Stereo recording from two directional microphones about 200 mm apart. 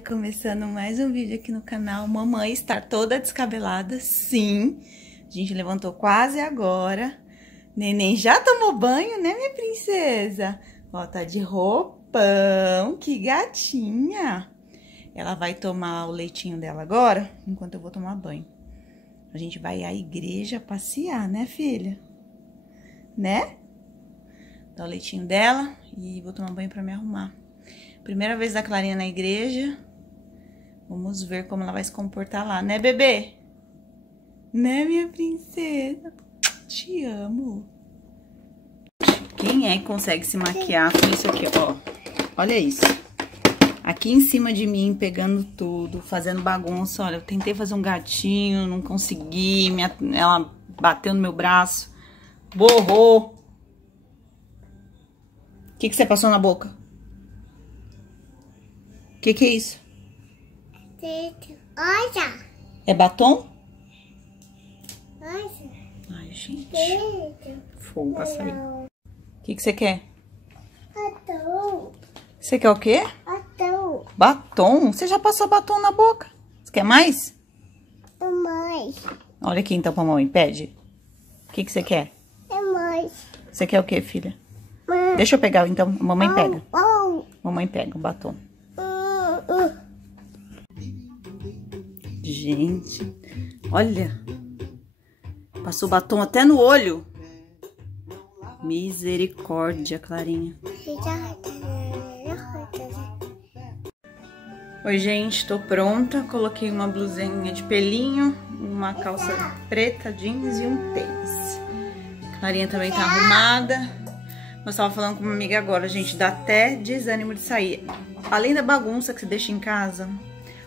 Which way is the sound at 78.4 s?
15° left (ahead or behind).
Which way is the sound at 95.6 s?
10° left (ahead or behind).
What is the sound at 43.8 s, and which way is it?
Speech, 40° left (ahead or behind).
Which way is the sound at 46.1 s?
20° left (ahead or behind).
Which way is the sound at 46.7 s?
Centre (ahead or behind).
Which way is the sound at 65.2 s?
5° right (ahead or behind).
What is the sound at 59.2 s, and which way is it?
A woman's voice, 50° left (ahead or behind).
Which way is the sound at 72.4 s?
Centre (ahead or behind).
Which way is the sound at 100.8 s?
Centre (ahead or behind).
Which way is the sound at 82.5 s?
5° left (ahead or behind).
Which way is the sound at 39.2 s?
10° left (ahead or behind).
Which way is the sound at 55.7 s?
40° left (ahead or behind).